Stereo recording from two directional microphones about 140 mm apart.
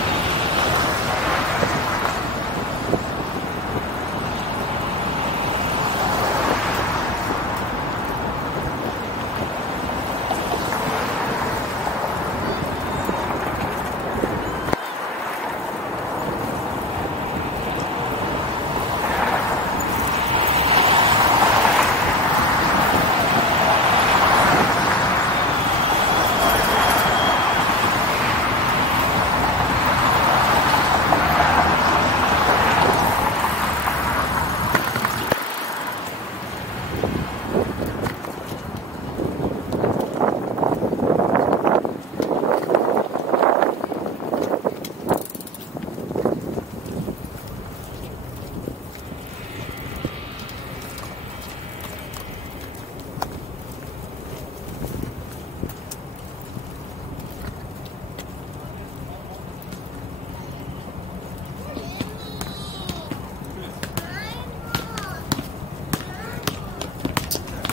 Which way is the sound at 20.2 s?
45° right (ahead or behind).